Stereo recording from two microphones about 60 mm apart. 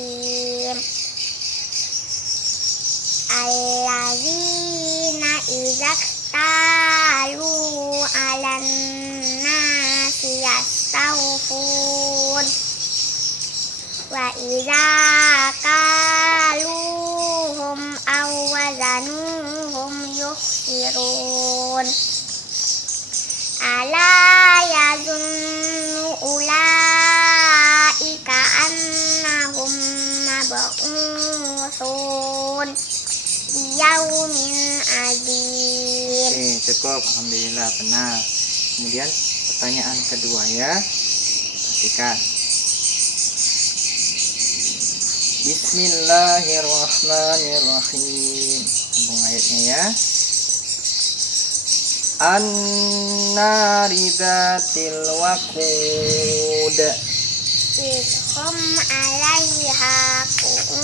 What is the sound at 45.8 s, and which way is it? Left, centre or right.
Music, right.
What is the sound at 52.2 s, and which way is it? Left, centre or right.
Music, centre.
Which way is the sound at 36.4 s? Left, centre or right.
Right.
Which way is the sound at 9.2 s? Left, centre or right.
Centre.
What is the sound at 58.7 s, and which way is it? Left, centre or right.
Child singing, centre.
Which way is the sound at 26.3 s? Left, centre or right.
Centre.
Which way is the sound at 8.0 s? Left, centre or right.
Centre.